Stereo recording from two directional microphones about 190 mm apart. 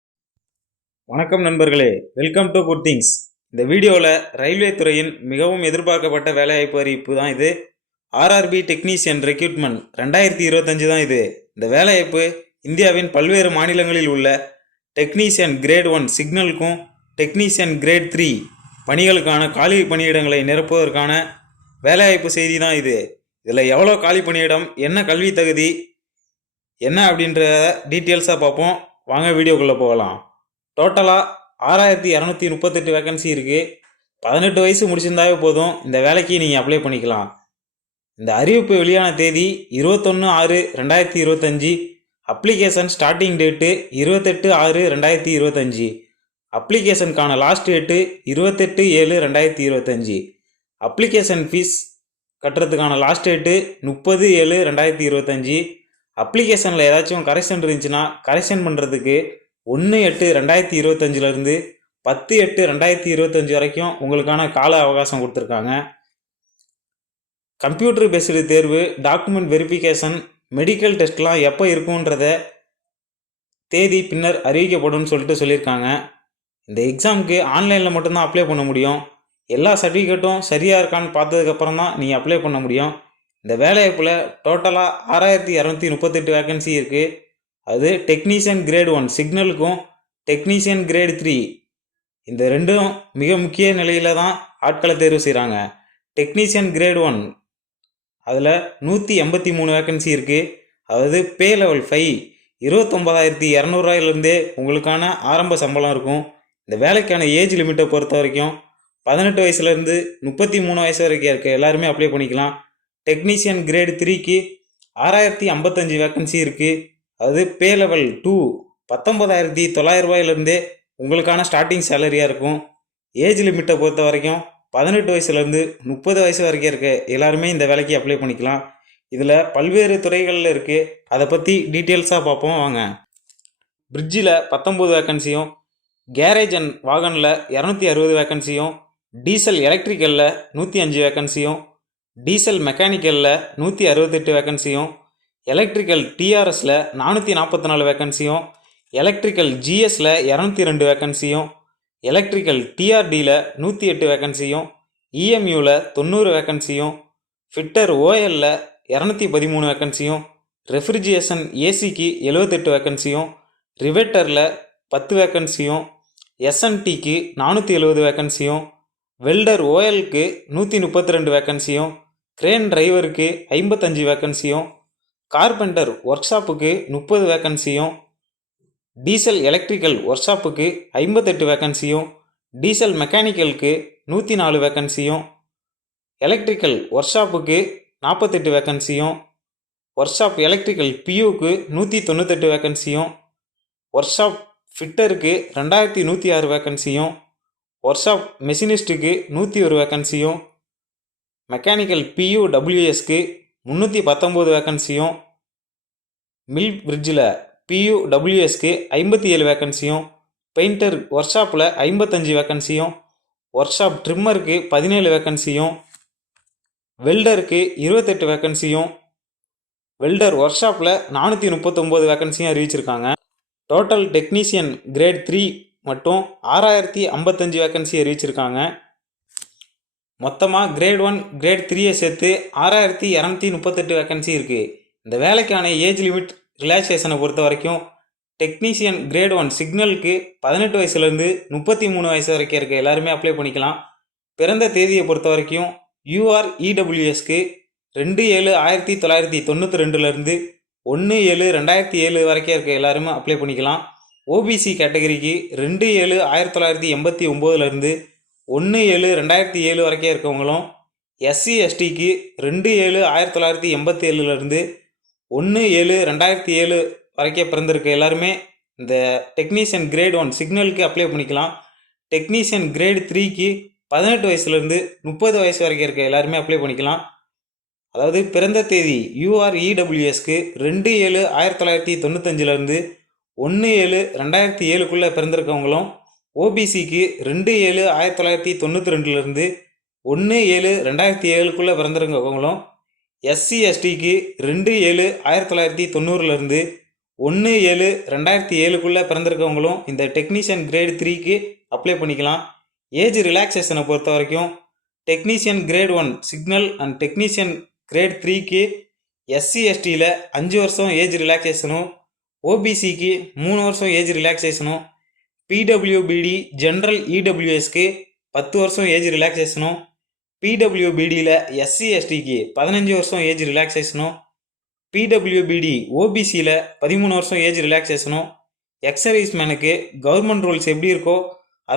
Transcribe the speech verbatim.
வணக்கம் நண்பர்களே, welcome to good things. இந்த வீடியோவில் ரயில்வே துறையின் மிகவும் எதிர்பார்க்கப்பட்ட வேலைவாய்ப்பு அறிவிப்பு தான் இது. ஆர்ஆர்பி டெக்னீஷியன் ரெக்ரூட்மெண்ட் ரெண்டாயிரத்தி இருபத்தஞ்சு தான் இது. இந்த வேலைவாய்ப்பு இந்தியாவின் பல்வேறு மாநிலங்களில் உள்ள technician grade one சிக்னலுக்கும் technician grade three பணிகளுக்கான காலி பணியிடங்களை நிரப்புவதற்கான வேலைவாய்ப்பு செய்தி தான் இது. இதில் எவ்வளோ காலி பணியிடம், என்ன கல்வி தகுதி, என்ன அப்படின்ற டீட்டெயில்ஸாக பார்ப்போம். வாங்க வீடியோக்குள்ளே போகலாம். டோட்டலாக ஆறாயிரத்தி இரநூத்தி முப்பத்தெட்டு வேக்கன்சி இருக்குது. பதினெட்டு வயசு முடிச்சிருந்தாவே போதும் இந்த வேலைக்கு நீங்கள் அப்ளை பண்ணிக்கலாம். இந்த அறிவிப்பு வெளியான தேதி இருபத்தொன்று ஆறு ரெண்டாயிரத்தி இருபத்தஞ்சி. அப்ளிகேஷன் ஸ்டார்டிங் டேட்டு இருபத்தெட்டு ஆறு ரெண்டாயிரத்தி இருபத்தஞ்சி. அப்ளிகேஷனுக்கான லாஸ்ட் டேட்டு இருபத்தெட்டு ஏழு ரெண்டாயிரத்தி இருபத்தஞ்சி. அப்ளிகேஷன் ஃபீஸ் கட்டுறதுக்கான லாஸ்ட் டேட்டு முப்பது ஏழு ரெண்டாயிரத்தி இருபத்தஞ்சி. அப்ளிகேஷனில் ஏதாச்சும் கரெக்ஷன் இருந்துச்சுன்னா கரெக்ஷன் பண்ணுறதுக்கு ஒன்று எட்டு ரெண்டாயிரத்தி இருபத்தஞ்சிலேருந்து பத்து எட்டு ரெண்டாயிரத்தி இருபத்தஞ்சி வரைக்கும் உங்களுக்கான கால அவகாசம் கொடுத்துருக்காங்க. கம்ப்யூட்டர் பேஸ்டு தேர்வு, டாக்குமெண்ட் வெரிஃபிகேஷன், மெடிக்கல் டெஸ்ட்லாம் எப்போ இருக்குன்றத தேதி பின்னர் அறிவிக்கப்படும் சொல்லிட்டு சொல்லியிருக்காங்க. இந்த எக்ஸாமுக்கு ஆன்லைனில் மட்டும்தான் அப்ளை பண்ண முடியும். எல்லா சர்டிஃபிகேட்டும் சரியாக இருக்கான்னு பார்த்ததுக்கப்புறம் தான் நீங்கள் அப்ளை பண்ண முடியும். இந்த வேலைவாய்ப்பில் டோட்டலாக ஆறாயிரத்தி இரநூத்தி முப்பத்தெட்டு வேக்கன்சி இருக்குது. அது technician grade one சிக்னலுக்கும் technician grade three இந்த ரெண்டும் மிக முக்கிய நிலையில் தான் ஆட்களை தேர்வு செய்கிறாங்க. டெக்னீஷியன் கிரேட் ஒன் அதில் நூற்றி எண்பத்தி மூணு வேக்கன்சி இருக்குது. அதாவது பே லெவல் ஃபைவ் இருபத்தொம்பதாயிரத்தி இரநூறுவாயிலேருந்தே உங்களுக்கான ஆரம்ப சம்பளம் இருக்கும். இந்த வேலைக்கான ஏஜ் லிமிட்டை பொறுத்த வரைக்கும் பதினெட்டு வயசுலேருந்து முப்பத்தி மூணு வயசு வரைக்கும் இருக்க எல்லாருமே அப்ளை பண்ணிக்கலாம். டெக்னீஷியன் கிரேட் த்ரீக்கு ஆறாயிரத்தி ஐம்பத்தஞ்சு வேக்கன்சி இருக்குது. அது பே லெவல் டூ பத்தொம்பதாயிரத்தி தொள்ளாயிரம் ரூபாயிலேருந்தே உங்களுக்கான ஸ்டார்டிங் சேலரியாக இருக்கும். ஏஜ் லிமிட்டை பொறுத்த வரைக்கும் பதினெட்டு வயசுலேருந்து முப்பது வயசு வரைக்கும் இருக்க எல்லாருமே இந்த வேலைக்கு அப்ளை பண்ணிக்கலாம். இதில் பல்வேறு துறைகளில் இருக்குது. அதை பற்றி டீட்டெயில்ஸாக பார்ப்போம் வாங்க. பிரிட்ஜில் பத்தொம்போது வேக்கன்சியும், கேரேஜ் அண்ட் வாகனில் இரநூத்தி அறுபது வேக்கன்சியும், டீசல் எலக்ட்ரிக்கலில் நூற்றி அஞ்சு வேக்கன்சியும், டீசல் மெக்கானிக்கலில் நூற்றி அறுபத்தெட்டு வேக்கன்சியும், எலக்ட்ரிக்கல் டிஆர்எஸில் நானூற்றி நாற்பத்தி நாலு வேக்கன்சியும், எலக்ட்ரிக்கல் ஜிஎஸில் இரநூத்தி ரெண்டு வேக்கன்சியும், எலக்ட்ரிக்கல் டிஆர்டியில் நூற்றி எட்டு வேக்கன்சியும், இஎம்யூவில் தொண்ணூறு வேக்கன்சியும், ஃபிட்டர் ஓஎல்ல இரநூத்தி பதிமூணு வேக்கன்சியும், ரெஃப்ரிஜிரேஷன் ஏசிக்கு எழுபத்தெட்டு வேக்கன்சியும், ரிவெட்டரில் பத்து வேக்கன்சியும், எஸ்என்டிக்கு நானூற்றி எழுபது வேக்கன்சியும், வெல்டர் ஓஎல்க்கு நூற்றி முப்பத்தி ரெண்டு வேக்கன்சியும், கிரேன் டிரைவருக்கு ஐம்பத்தஞ்சு வேக்கன்சியும், கார்பெண்டர் ஒர்க் ஷாப்புக்கு முப்பது வேக்கன்சியும், டீசல் எலக்ட்ரிக்கல் ஒர்க் ஷாப்புக்கு ஐம்பத்தெட்டு வேக்கன்சியும், டீசல் மெக்கானிக்கலுக்கு நூற்றி நாலு வேக்கன்சியும், எலக்ட்ரிக்கல் ஒர்க் ஷாப்புக்கு நாற்பத்தெட்டு வேக்கன்சியும், ஒர்க் ஷாப் எலக்ட்ரிக்கல் பியூக்கு நூற்றி தொண்ணூத்தெட்டு வேக்கன்சியும், ஒர்க் ஷாப் ஃபிட்டருக்கு ரெண்டாயிரத்தி நூற்றி ஆறு வேக்கன்சியும், ஒர்க் ஷாப் மெஷினிஸ்ட்டுக்கு நூற்றி ஒரு வேக்கன்சியும், மெக்கானிக்கல் பியூ டபிள்யூஎஸ்க்கு முந்நூற்றி பத்தொம்போது வேக்கன்சியும், மில் பிரிட்ஜில் பியூ டபிள்யூஎஸ்க்கு ஐம்பத்தி ஏழு வேக்கன்சியும், பெயிண்டர் ஒர்க் ஷாப்பில் ஐம்பத்தஞ்சு வேக்கன்சியும், ஒர்க் ஷாப் ட்ரிம்மருக்கு பதினேழு வேக்கன்சியும், வெல்டருக்கு இருபத்தெட்டு வேக்கன்சியும், வெல்டர் ஒர்க் ஷாப்பில் நானூற்றி முப்பத்தொம்போது வேக்கன்சியும் அறிவிச்சிருக்காங்க. டோட்டல் டெக்னீஷியன் கிரேட் த்ரீ மட்டும் ஆறாயிரத்தி ஐம்பத்தஞ்சு வேக்கன்சி அறிவிச்சிருக்காங்க. மொத்தமாக கிரேட் ஒன் கிரேட் த்ரீயை சேர்த்து ஆறாயிரத்தி இரநூத்தி முப்பத்தெட்டு வேக்கன்சி இருக்குது. இந்த வேலைக்கான ஏஜ் லிமிட் ரிலாக்ஸேஷனை பொறுத்த வரைக்கும் டெக்னீஷியன் கிரேட் ஒன் சிக்னலுக்கு பதினெட்டு வயசுலேருந்து முப்பத்தி மூணு வயசு வரைக்கும் இருக்க எல்லாருமே அப்ளை பண்ணிக்கலாம். பிறந்த தேதியை பொறுத்த வரைக்கும் யூஆர் இடபிள்யூஎஸ்க்கு ரெண்டு ஏழு ஆயிரத்தி தொள்ளாயிரத்தி தொண்ணூற்றி ரெண்டுலேருந்து ஒன்று ஏழு ரெண்டாயிரத்தி ஏழு வரைக்கும் இருக்க எல்லாருமே அப்ளை பண்ணிக்கலாம். ஓபிசி கேட்டகரிக்கு ரெண்டு ஏழு ஆயிரத்தி தொள்ளாயிரத்தி எண்பத்தி ஒம்போதுலேருந்து ஒன்று ஏழு ரெண்டாயிரத்தி ஏழு வரைக்கும் இருக்கவங்களும், எஸ்சி எஸ்டிக்கு ரெண்டு ஏழு ஆயிரத்தி தொள்ளாயிரத்தி எண்பத்தி ஏழுலேருந்து ஒன்று ஏழு ரெண்டாயிரத்தி ஏழு வரைக்கும் பிறந்திருக்க எல்லாருமே இந்த டெக்னீஷியன் கிரேட் ஒன் சிக்னலுக்கு அப்ளை பண்ணிக்கலாம். டெக்னீஷியன் கிரேட் த்ரீக்கு பதினெட்டு வயசுலேருந்து முப்பது வயசு வரைக்கும் இருக்க எல்லாருமே அப்ளை பண்ணிக்கலாம். அதாவது பிறந்த தேதி யூஆர் இடபிள்யூஎஸ்க்கு ரெண்டு ஏழு ஆயிரத்தி தொள்ளாயிரத்தி தொண்ணூத்தஞ்சிலேருந்து ஒன்று ஏழு ரெண்டாயிரத்தி ஏழுக்குள்ளே பிறந்திருக்கவங்களும், ஓபிசிக்கு ரெண்டு ஏழு ஆயிரத்தி தொள்ளாயிரத்தி தொண்ணூற்றி ரெண்டுலேருந்து ஒன்று ஏழு ரெண்டாயிரத்தி ஏழுக்குள்ளே பிறந்திருக்கவங்களும், எஸ்சி எஸ்டிக்கு ரெண்டு ஏழு ஆயிரத்தி தொள்ளாயிரத்தி தொண்ணூறுலேருந்து ஒன்று ஏழு ரெண்டாயிரத்தி ஏழுக்குள்ளே பிறந்திருக்கவங்களும் இந்த டெக்னீஷியன் கிரேட் த்ரீக்கு அப்ளை பண்ணிக்கலாம். ஏஜ் ரிலாக்ஸேஷனை பொறுத்த வரைக்கும் technician grade one signal and technician grade த்ரீக்கு எஸ்சி எஸ்டியில் அஞ்சு வருஷம் ஏஜ் ரிலாக்ஸேஷனும், ஓபிசிக்கு மூணு வருஷம் ஏஜ் ரிலாக்ஸேஷனும், பிடபிள்யூபிடி ஜென்ரல் இடபிள்யூஎஸ்க்கு பத்து வருஷம் ஏஜ் ரிலாக்ஸேஷனும், பிடபிள்யூபிடியில் எஸ்சி எஸ்டிக்கு பதினஞ்சு வருஷம் ஏஜ் ரிலாக்ஸேஷனும், பிடபிள்யூபிடி ஓபிசியில் பதிமூணு வருஷம் ஏஜ் ரிலாக்ஸேஷனும், எக்ஸர்வீஸ் மேனுக்கு கவர்மெண்ட் ரூல்ஸ் எப்படி இருக்கோ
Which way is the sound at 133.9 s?
25° left (ahead or behind).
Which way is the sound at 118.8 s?
35° left (ahead or behind).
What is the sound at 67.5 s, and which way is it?
Speech, 30° left (ahead or behind).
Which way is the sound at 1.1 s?
40° left (ahead or behind).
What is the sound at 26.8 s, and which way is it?
Speech, 40° left (ahead or behind).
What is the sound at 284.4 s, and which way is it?
Speech, 30° left (ahead or behind).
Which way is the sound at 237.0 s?
30° left (ahead or behind).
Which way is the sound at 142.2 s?
25° left (ahead or behind).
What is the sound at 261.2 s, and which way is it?
Speech, 30° left (ahead or behind).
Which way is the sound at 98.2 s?
35° left (ahead or behind).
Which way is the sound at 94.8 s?
35° left (ahead or behind).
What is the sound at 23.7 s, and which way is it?
Speech, 40° left (ahead or behind).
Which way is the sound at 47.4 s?
30° left (ahead or behind).